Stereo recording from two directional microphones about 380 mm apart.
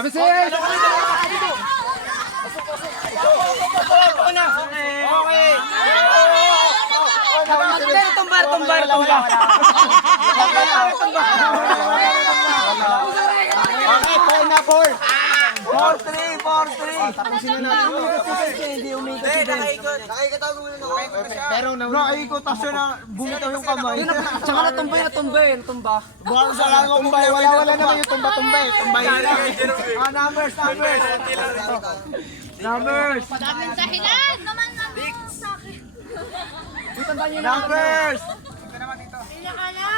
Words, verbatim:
Habis eh. Okay. Tumbar, tumbar, tumbar. Okay, four na four. four three, four three. Tapusin na natin. Hindi umikot si Ben. Nakikita ko muna ako. Pero nakikot kasi na bumitaw yung kamay. Tsaka natumba yun, natumba yun, natumba. Buwan sa lang ako kumbay. Wala-wala naman yung tumba-tumba eh. Tumbay na. Ah, numbers, numbers. Numbers. Daming dahilan. Naman naman sa akin. Numbers. Ito naman dito.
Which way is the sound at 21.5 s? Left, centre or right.
Centre.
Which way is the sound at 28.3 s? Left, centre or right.
Centre.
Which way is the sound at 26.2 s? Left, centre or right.
Centre.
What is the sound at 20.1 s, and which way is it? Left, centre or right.
A man's voice, centre.